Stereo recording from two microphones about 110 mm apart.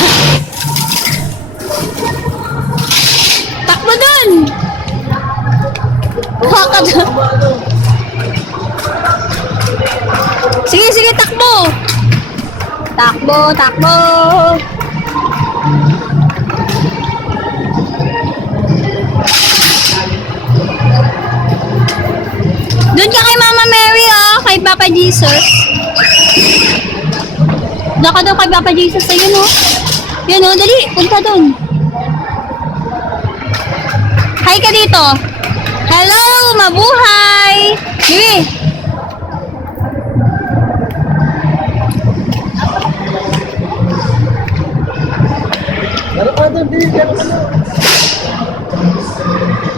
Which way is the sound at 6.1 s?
30° left (ahead or behind).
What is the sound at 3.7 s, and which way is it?
Music, 35° left (ahead or behind).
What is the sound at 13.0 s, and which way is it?
Music, 25° left (ahead or behind).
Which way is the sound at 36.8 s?
5° left (ahead or behind).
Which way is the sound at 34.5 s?
Centre (ahead or behind).